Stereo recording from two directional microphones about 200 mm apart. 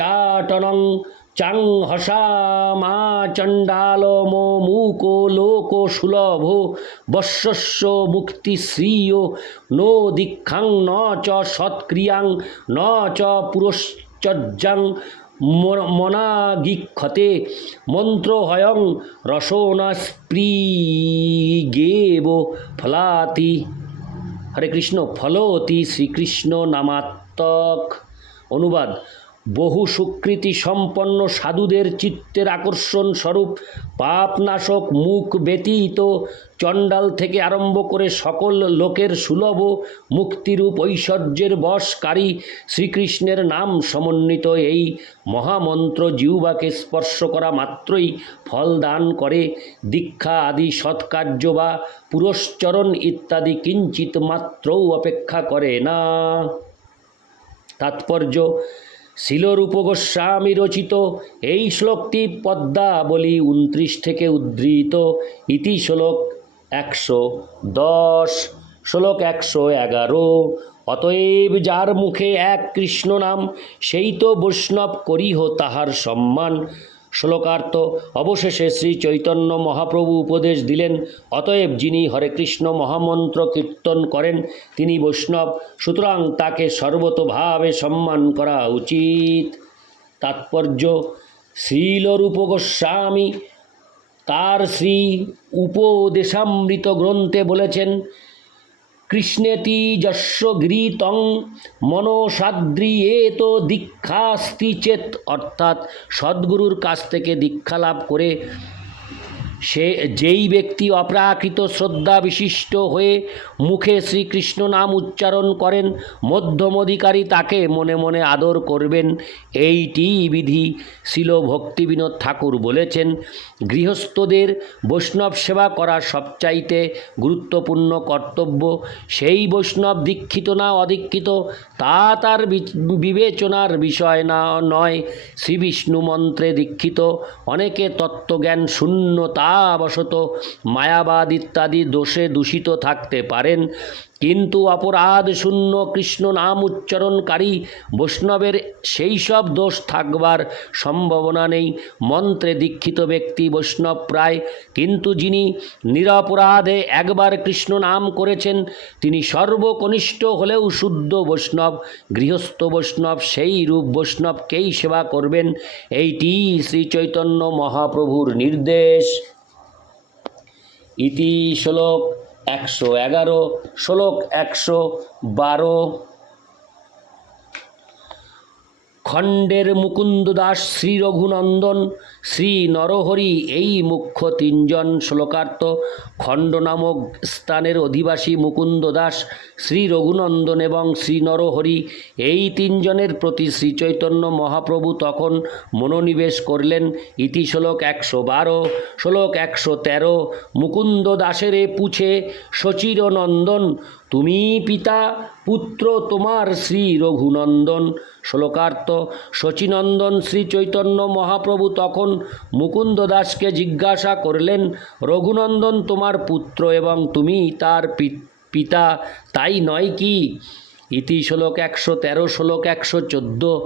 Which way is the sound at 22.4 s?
50° right (ahead or behind).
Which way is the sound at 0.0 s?
45° right (ahead or behind).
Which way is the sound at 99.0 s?
45° right (ahead or behind).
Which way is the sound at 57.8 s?
45° right (ahead or behind).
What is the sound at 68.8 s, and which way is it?
A man's voice, 15° right (ahead or behind).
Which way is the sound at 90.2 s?
40° right (ahead or behind).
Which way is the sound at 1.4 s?
40° right (ahead or behind).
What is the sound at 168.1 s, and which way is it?
Speech, centre (ahead or behind).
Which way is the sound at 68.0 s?
10° right (ahead or behind).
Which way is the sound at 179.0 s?
60° right (ahead or behind).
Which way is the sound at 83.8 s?
40° right (ahead or behind).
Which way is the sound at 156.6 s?
60° right (ahead or behind).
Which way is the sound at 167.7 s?
15° right (ahead or behind).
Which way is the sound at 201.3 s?
55° right (ahead or behind).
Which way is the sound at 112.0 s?
55° right (ahead or behind).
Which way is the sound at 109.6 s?
50° right (ahead or behind).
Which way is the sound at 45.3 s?
50° right (ahead or behind).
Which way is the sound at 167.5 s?
30° right (ahead or behind).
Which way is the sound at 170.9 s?
25° right (ahead or behind).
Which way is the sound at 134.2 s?
55° right (ahead or behind).